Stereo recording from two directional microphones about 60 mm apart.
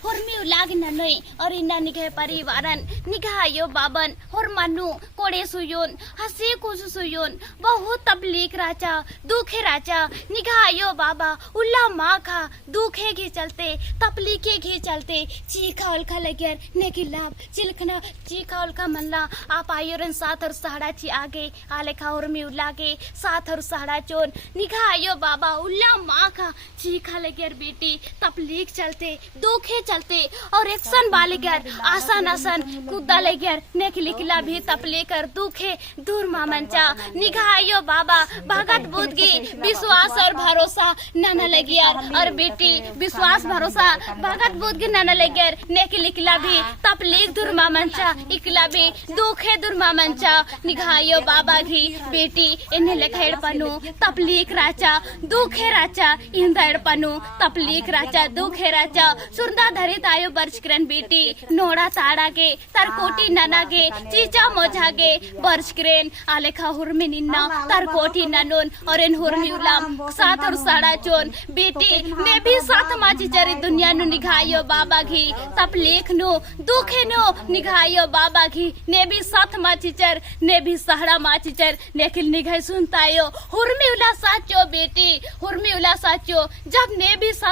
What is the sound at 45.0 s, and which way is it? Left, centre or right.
A woman's voice, left.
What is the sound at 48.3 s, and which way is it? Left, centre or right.
A woman's voice, left.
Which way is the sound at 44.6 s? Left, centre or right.
Centre.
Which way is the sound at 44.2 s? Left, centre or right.
Centre.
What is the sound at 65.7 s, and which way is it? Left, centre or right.
A woman's voice, left.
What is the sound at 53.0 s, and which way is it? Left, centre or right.
A woman's voice, left.